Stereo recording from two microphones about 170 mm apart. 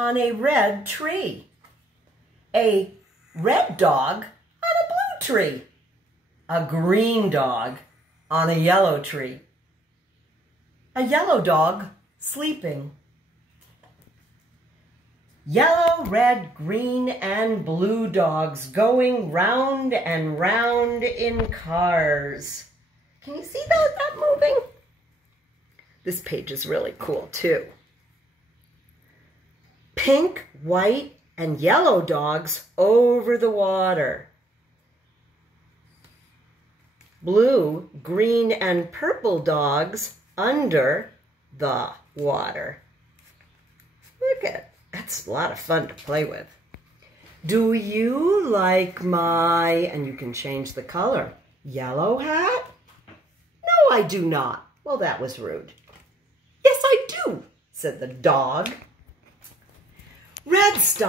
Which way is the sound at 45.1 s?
15° right (ahead or behind).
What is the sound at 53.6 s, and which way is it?
Speech, 20° right (ahead or behind).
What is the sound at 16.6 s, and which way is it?
Speech, 10° right (ahead or behind).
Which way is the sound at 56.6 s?
20° right (ahead or behind).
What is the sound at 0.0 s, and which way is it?
Speech, 5° right (ahead or behind).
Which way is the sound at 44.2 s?
15° right (ahead or behind).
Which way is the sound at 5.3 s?
10° right (ahead or behind).